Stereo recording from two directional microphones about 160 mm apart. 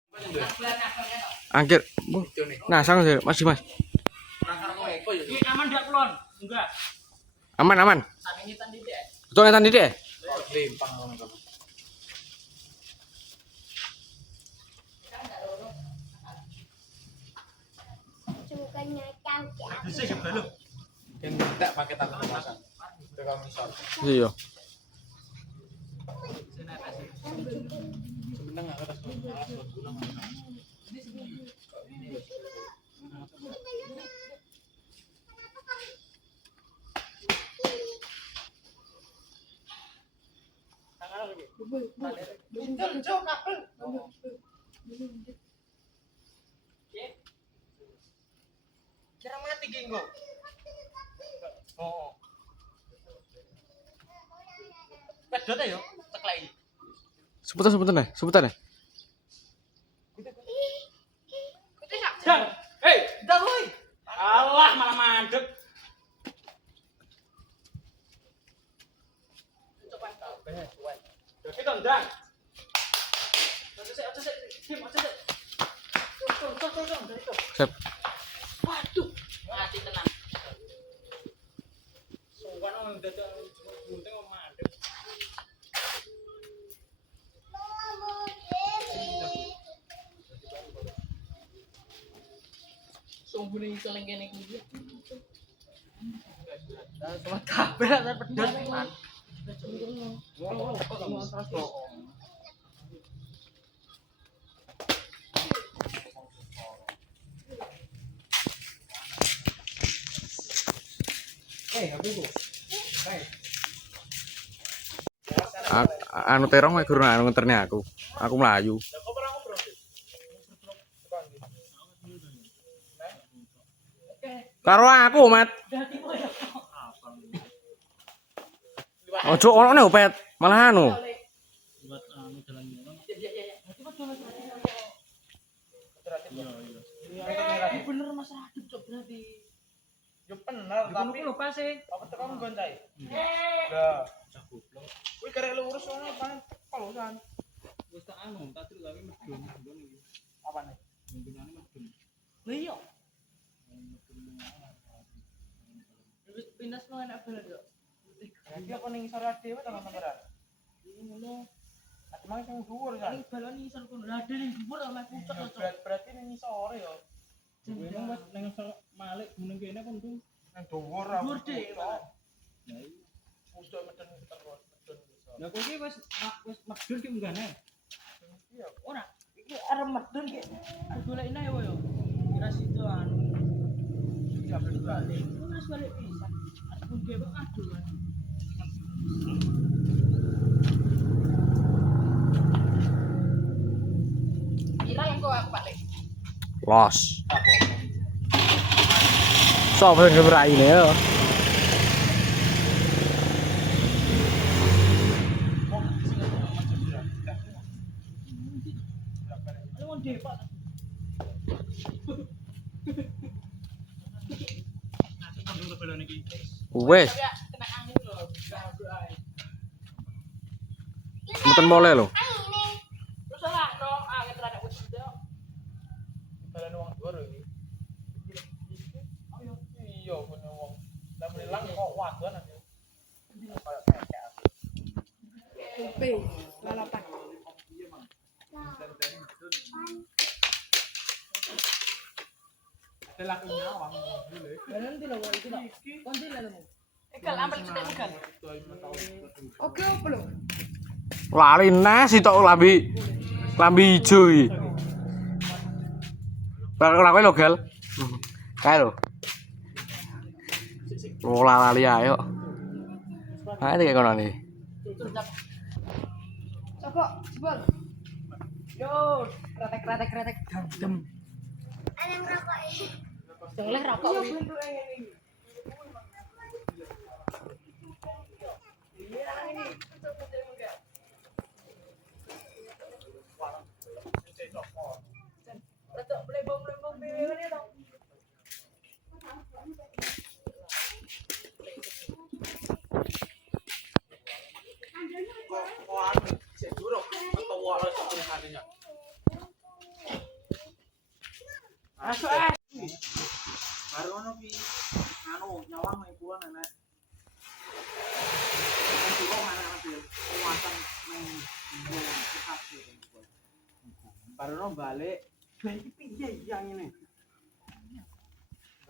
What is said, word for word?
Angkir. Nah, sang masih mas. Aman tidak kulon? Enggak. Aman aman. Betul ngetan di deh. Bisa belum? Yang tidak pakai tangan kemasan. Kalau misal. Iya. Sebenarnya nggak atas alas buat gula masak. Betul, jauh kabel. Kira mati genggo. Oh. Pedot ayo, teklai. Sebentar sebentar nih, sebentar nih. Jang, hei, dah woi. Allah malah mandek. Coba tahu, bener, tuan. Jadi tendang. Aja sih, aja sih, sim, aja sih. Tuh, tuh, tuh, tuh, dari tuh. Sip. Waduh, mati tenang. Sowan orang dadak gunting kok mandek. Sombune iso ning kene iki. Lah cuma kabeh ra pedhot man. Ngomong kok kamu terus bohong. Anu terong wae guru anu ngenterne aku. Aku mlayu. Karo aku, Mat. Ojo ono ne opet, malah anu. Buat anu jalan nyolong. Bener Mas Radit cok berarti. Yo bener tapi lu pas e. Apa tekan goncai? Lah, cah goblok. Kuwi karek lurus ono pan kolosan. Wis tak anu, tak truk tapi medun medun iki. Apane? Medunane medun. Lha iya. Wis pindas no enak bener yo. Iki apa ning isor dhewe ta teman-teman? Iki ngono. Ademang sing dhuwur kan. Ning balon isor kono. Lah dhewe ning dhuwur ame pucet to. Berarti ning isore yo. Jeneng wis ning isor Malik gunung kene pun tuh nang dhuwur. Dhuwur dhewe. Ya iya. Udah macam terus terus. Lah kok iki wis wis medun ki munggane. Iya, ora. Iki arep medun ki. Arep golekne yo yo. Kira situ anu. Sudah balik. Wis balik bisa. Arep munggah kok aduh. Kira engko aku balik. Los. Sopo sing ngeraine yo. Wes. Mboten mole lho. Terus ora kok angin rada wis ndok. Balane wong dhuwur iki. Ayo iya kene wong. Lah mrilang kok wadon aku. Kaya kayak aku. Oke, lalapan. Iya, Mang. Ada lakunya wong dulu. Nanti lho iki lho. Konti lho. Egal ambil cetek egal. Oke, opo lho? Lali nes tok lambi lambi ijo iki. Ora kowe lho, Gal. Kae lho. Ora lali ayo. Ae iki kono iki. Coba, jebol. Yo, kretek-kretek-kretek gandem. Ana ngrokok iki. Boleh rokok iki. Iya ini. Baru ono ki anu nyawang ning pulang nenek. Nanti kok anak ambil kuatan ning baru ono balik. Lah iki piye yang ini?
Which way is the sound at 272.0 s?
90° left.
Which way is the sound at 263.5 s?
10° left (ahead or behind).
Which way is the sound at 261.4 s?
20° left (ahead or behind).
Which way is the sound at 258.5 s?
25° left (ahead or behind).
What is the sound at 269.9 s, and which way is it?
Speech, 10° right (ahead or behind).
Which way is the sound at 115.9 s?
15° left (ahead or behind).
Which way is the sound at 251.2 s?
15° left (ahead or behind).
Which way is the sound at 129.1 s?
15° left (ahead or behind).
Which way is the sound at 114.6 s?
10° right (ahead or behind).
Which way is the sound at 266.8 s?
55° left (ahead or behind).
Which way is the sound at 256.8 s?
15° left (ahead or behind).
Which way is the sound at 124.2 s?
20° left (ahead or behind).